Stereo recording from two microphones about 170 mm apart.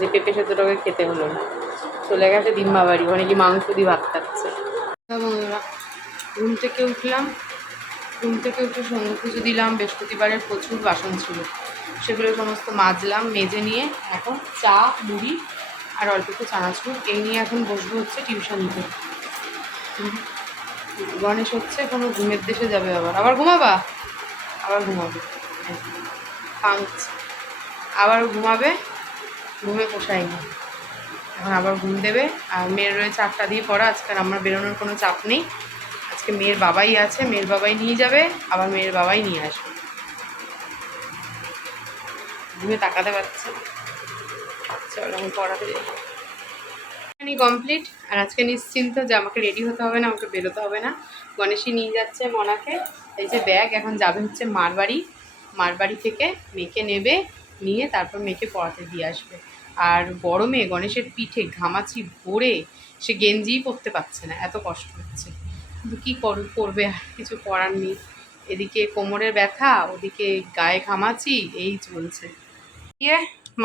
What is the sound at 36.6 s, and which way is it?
Speech, 15° left (ahead or behind).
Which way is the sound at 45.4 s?
Centre (ahead or behind).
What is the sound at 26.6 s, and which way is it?
Speech, 10° left (ahead or behind).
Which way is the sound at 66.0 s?
Centre (ahead or behind).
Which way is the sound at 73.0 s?
10° left (ahead or behind).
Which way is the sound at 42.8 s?
Centre (ahead or behind).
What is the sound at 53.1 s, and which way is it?
A woman's voice, 10° right (ahead or behind).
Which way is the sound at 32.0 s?
5° left (ahead or behind).